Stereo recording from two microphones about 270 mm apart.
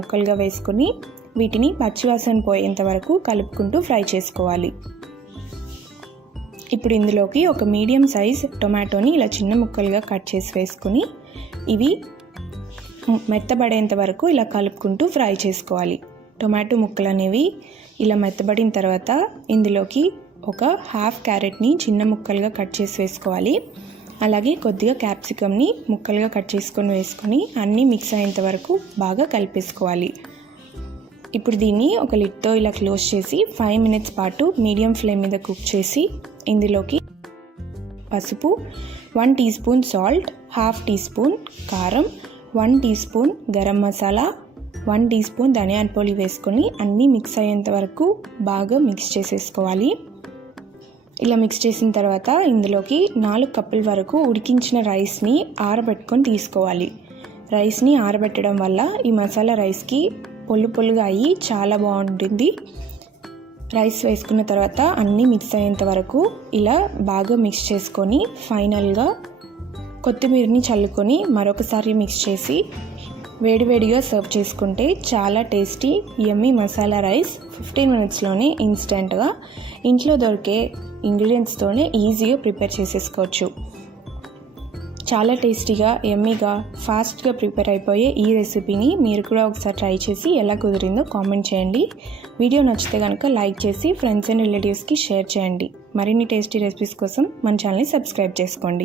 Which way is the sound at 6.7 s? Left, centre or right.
Right.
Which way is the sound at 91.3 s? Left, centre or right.
Right.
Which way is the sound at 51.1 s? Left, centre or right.
Right.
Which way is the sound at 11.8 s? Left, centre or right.
Centre.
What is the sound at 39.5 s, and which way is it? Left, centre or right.
A woman's voice, right.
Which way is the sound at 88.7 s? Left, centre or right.
Centre.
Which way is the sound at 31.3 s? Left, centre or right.
Right.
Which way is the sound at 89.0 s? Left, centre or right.
Right.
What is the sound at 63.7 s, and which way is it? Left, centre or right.
A woman's voice, right.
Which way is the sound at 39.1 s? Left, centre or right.
Right.